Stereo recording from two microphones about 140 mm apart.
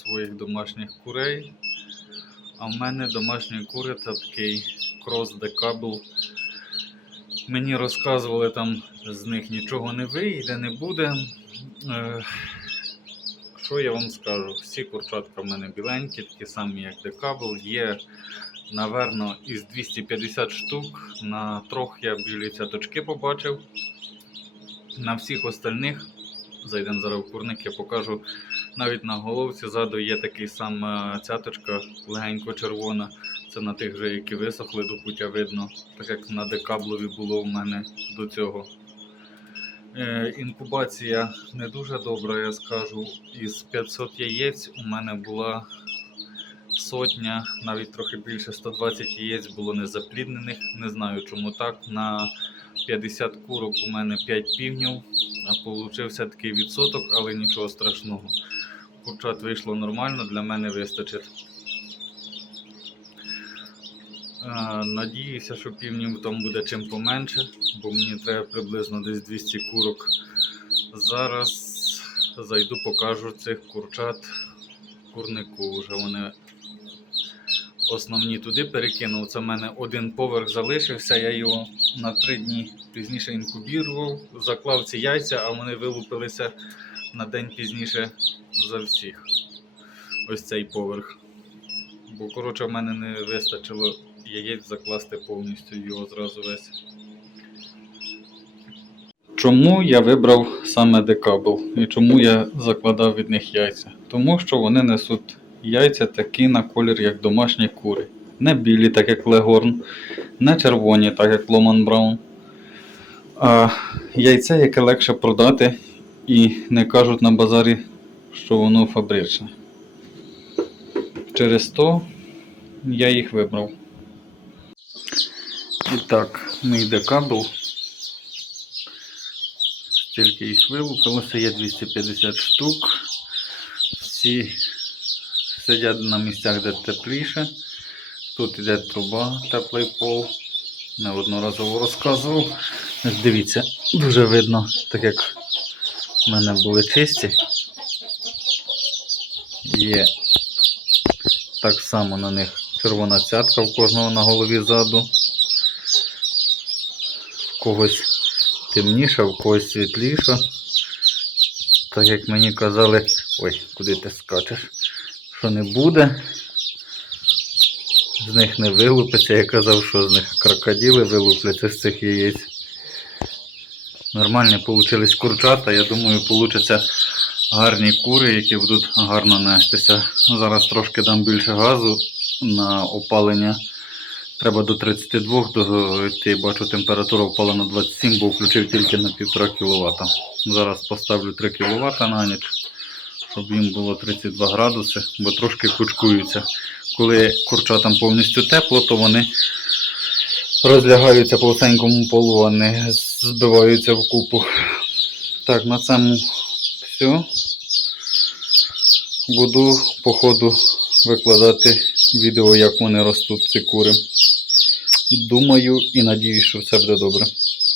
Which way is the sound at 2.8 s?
5° left (ahead or behind).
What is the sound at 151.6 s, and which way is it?
Speech, 10° right (ahead or behind).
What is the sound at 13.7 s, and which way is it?
Speech, centre (ahead or behind).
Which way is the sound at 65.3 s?
10° right (ahead or behind).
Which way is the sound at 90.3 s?
Centre (ahead or behind).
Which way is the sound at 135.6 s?
Centre (ahead or behind).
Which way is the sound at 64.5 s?
5° left (ahead or behind).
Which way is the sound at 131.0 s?
20° left (ahead or behind).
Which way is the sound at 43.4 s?
5° right (ahead or behind).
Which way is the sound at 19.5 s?
5° right (ahead or behind).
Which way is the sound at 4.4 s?
15° right (ahead or behind).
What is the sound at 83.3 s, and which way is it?
Speech, 5° left (ahead or behind).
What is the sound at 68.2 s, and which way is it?
Speech, 35° left (ahead or behind).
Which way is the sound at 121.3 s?
15° right (ahead or behind).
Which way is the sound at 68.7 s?
15° left (ahead or behind).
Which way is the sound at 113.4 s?
20° right (ahead or behind).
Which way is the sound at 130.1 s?
10° left (ahead or behind).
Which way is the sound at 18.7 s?
10° left (ahead or behind).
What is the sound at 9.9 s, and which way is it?
Speech, 5° right (ahead or behind).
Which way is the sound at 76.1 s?
Centre (ahead or behind).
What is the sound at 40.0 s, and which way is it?
Speech, 15° right (ahead or behind).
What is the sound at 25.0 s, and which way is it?
Speech, 5° right (ahead or behind).